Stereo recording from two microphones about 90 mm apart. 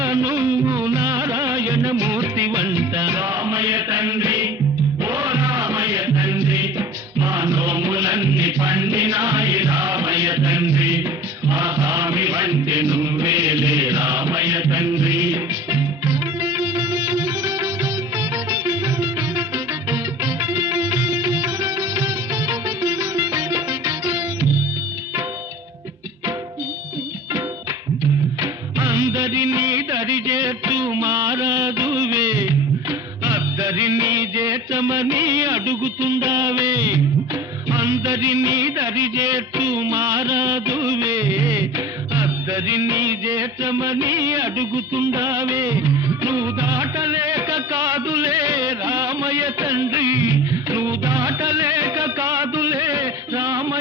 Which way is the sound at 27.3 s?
35° right (ahead or behind).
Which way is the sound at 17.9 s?
30° right (ahead or behind).